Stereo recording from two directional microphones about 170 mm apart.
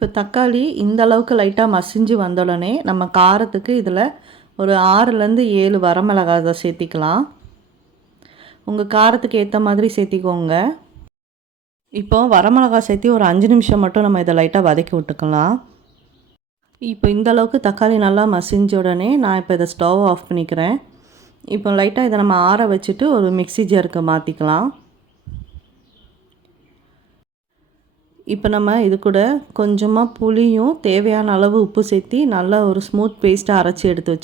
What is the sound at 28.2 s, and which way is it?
A woman's voice, 45° right (ahead or behind).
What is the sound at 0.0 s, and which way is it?
A woman's voice, 35° right (ahead or behind).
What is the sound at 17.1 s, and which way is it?
A woman's voice, 40° right (ahead or behind).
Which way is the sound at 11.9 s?
55° right (ahead or behind).